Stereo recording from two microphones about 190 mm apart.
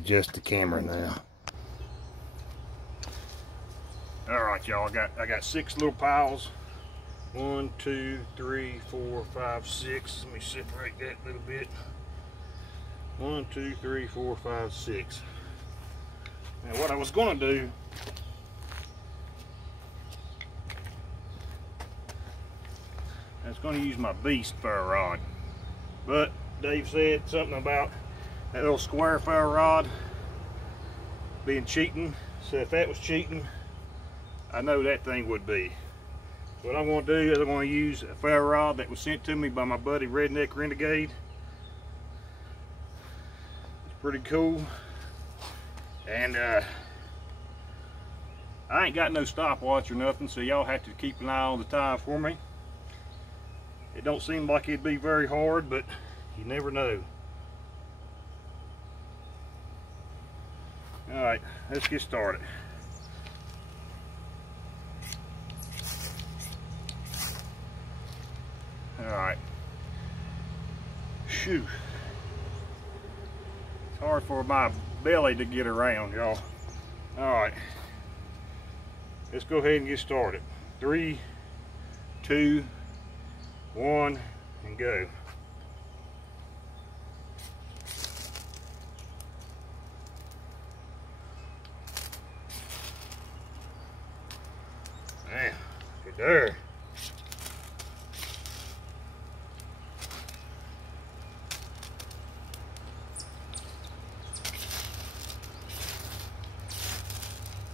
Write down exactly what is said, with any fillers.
Adjust the camera now. All right, y'all. I got I got six little piles. One, two, three, four, five, six. Let me separate that a little bit. One, two, three, four, five, six. Now, what I was going to do, I was going to use my beast ferro rod, but Dave said something about that little square ferro rod being cheating. So if that was cheating, I know that thing would be. So what I'm going to do is I'm going to use a ferro rod that was sent to me by my buddy Redneck Renegade. It's pretty cool. And uh, I ain't got no stopwatch or nothing, so y'all have to keep an eye on the time for me. It don't seem like it'd be very hard, but you never know. All right, let's get started. All right. Shoo. It's hard for my belly to get around, y'all. All right. Let's go ahead and get started. Three, two, one, and go. Man, get there.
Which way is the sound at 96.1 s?
Centre (ahead or behind).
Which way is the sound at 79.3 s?
5° left (ahead or behind).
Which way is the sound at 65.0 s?
10° left (ahead or behind).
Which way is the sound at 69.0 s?
5° left (ahead or behind).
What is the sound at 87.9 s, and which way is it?
Crumpling, 15° left (ahead or behind).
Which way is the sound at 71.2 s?
5° left (ahead or behind).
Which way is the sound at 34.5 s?
5° right (ahead or behind).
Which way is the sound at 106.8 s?
5° right (ahead or behind).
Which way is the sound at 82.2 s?
Centre (ahead or behind).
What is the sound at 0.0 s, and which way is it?
Speech, 25° left (ahead or behind).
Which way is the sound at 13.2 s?
5° left (ahead or behind).